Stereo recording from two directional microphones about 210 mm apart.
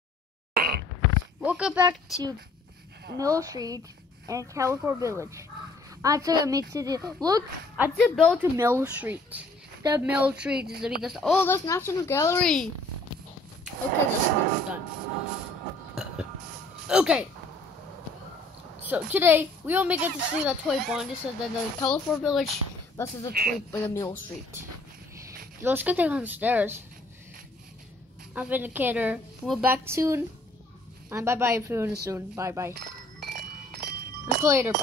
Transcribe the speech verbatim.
Welcome back to Mill Street and California Village. I took me to the look. I did go to Mill Street. The Mill Street is because oh, that's National Gallery. Okay, this is done. Okay. So today we all make it to see the toy barn. This is the, the California Village. This is the toy by the Mill Street. Let's go downstairs. I'm Vindicator. We'll be back soon. And bye bye soon. Bye bye. Until later. Bye.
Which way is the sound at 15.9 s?
5° right (ahead or behind).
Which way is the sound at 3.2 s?
15° right (ahead or behind).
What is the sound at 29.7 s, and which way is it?
A woman's voice, 15° right (ahead or behind).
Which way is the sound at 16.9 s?
5° right (ahead or behind).